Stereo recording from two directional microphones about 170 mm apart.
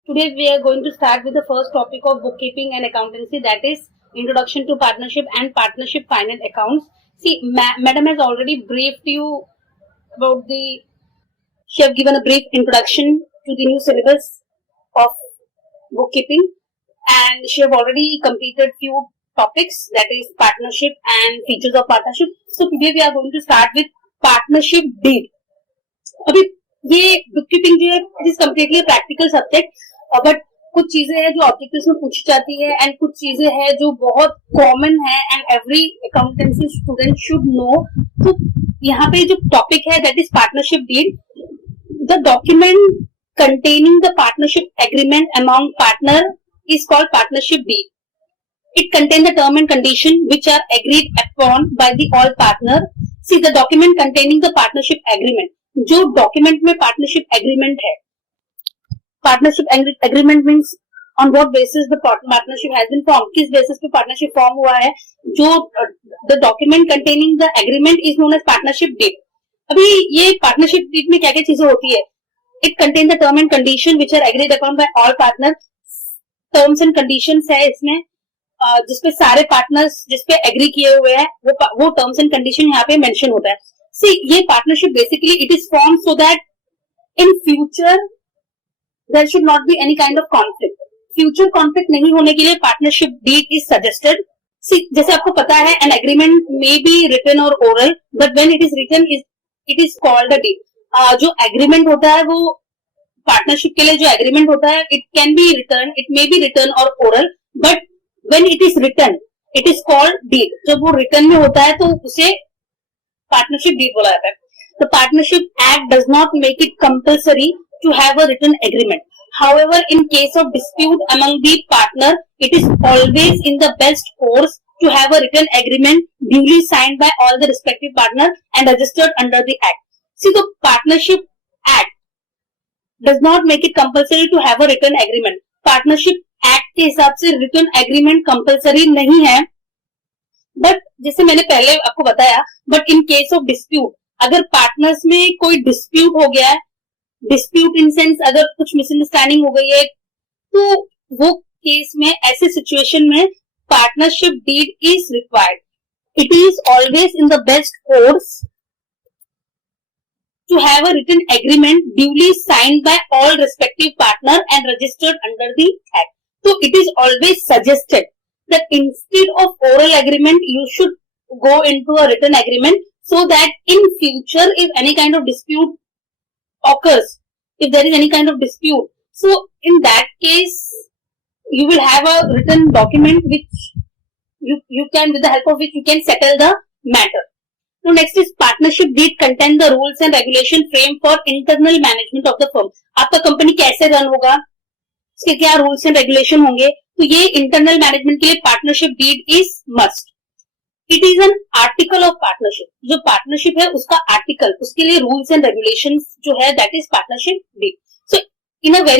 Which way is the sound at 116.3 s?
40° left (ahead or behind).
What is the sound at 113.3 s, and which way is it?
A woman's voice, 40° left (ahead or behind).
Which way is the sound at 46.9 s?
40° left (ahead or behind).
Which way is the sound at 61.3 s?
30° left (ahead or behind).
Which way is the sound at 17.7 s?
35° left (ahead or behind).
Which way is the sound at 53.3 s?
40° left (ahead or behind).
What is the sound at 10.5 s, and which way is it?
A woman's voice, 40° left (ahead or behind).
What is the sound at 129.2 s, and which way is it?
Speech, 30° left (ahead or behind).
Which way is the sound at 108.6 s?
35° left (ahead or behind).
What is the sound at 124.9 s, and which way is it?
A woman's voice, 40° left (ahead or behind).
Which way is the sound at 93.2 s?
35° left (ahead or behind).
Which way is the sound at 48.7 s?
35° left (ahead or behind).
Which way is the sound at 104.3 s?
40° left (ahead or behind).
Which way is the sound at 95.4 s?
40° left (ahead or behind).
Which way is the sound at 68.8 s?
40° left (ahead or behind).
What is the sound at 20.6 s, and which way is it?
A woman's voice, 35° left (ahead or behind).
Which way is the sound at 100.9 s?
40° left (ahead or behind).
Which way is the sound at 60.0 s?
25° left (ahead or behind).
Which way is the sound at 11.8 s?
30° left (ahead or behind).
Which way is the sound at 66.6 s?
40° left (ahead or behind).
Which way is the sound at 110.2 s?
40° left (ahead or behind).